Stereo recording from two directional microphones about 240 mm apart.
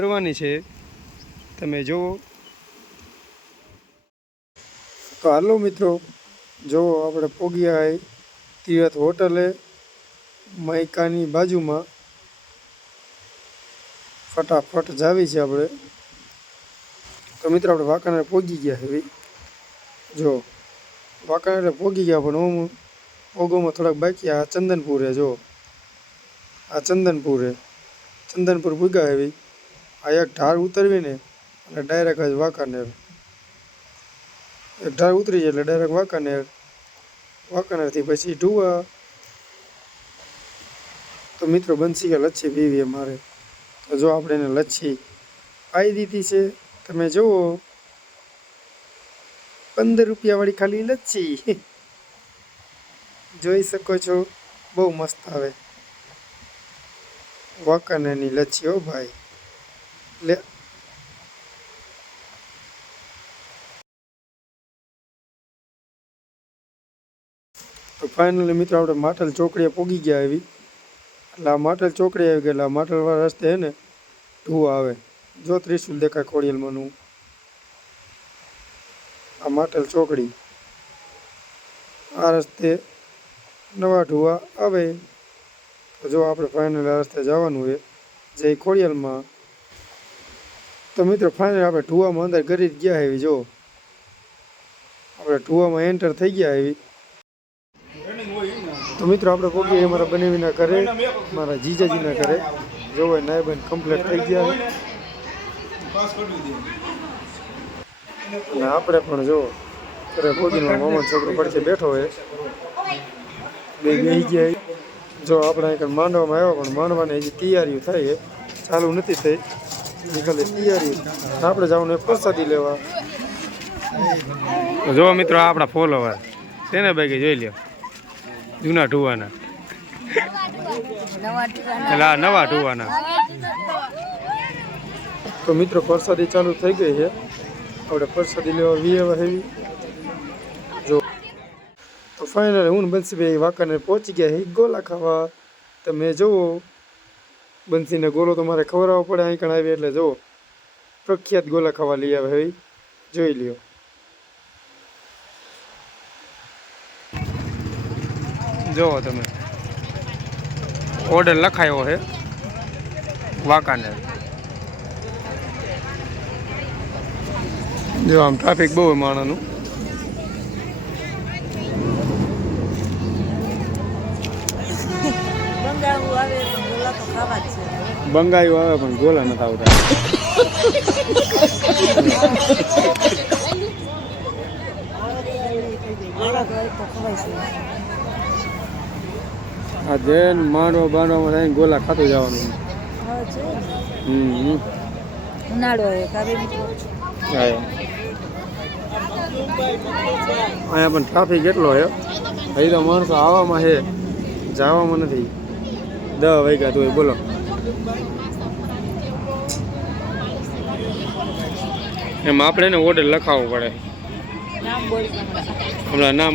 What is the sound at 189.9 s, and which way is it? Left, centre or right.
Speech, centre.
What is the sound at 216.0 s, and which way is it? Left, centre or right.
Speech, centre.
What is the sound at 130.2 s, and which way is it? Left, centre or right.
Speech, centre.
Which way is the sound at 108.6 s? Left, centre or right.
Centre.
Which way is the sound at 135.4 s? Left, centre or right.
Centre.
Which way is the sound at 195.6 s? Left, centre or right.
Centre.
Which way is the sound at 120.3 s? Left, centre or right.
Centre.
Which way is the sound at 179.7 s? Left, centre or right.
Centre.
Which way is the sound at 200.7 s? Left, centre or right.
Centre.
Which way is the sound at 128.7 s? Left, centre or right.
Centre.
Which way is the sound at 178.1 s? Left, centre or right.
Centre.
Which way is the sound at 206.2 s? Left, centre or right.
Centre.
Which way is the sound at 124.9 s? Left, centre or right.
Centre.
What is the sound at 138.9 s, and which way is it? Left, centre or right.
Speech, centre.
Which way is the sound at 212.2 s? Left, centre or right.
Centre.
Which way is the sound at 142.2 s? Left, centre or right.
Centre.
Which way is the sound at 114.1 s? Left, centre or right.
Centre.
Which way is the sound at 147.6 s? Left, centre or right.
Centre.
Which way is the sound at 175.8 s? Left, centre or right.
Centre.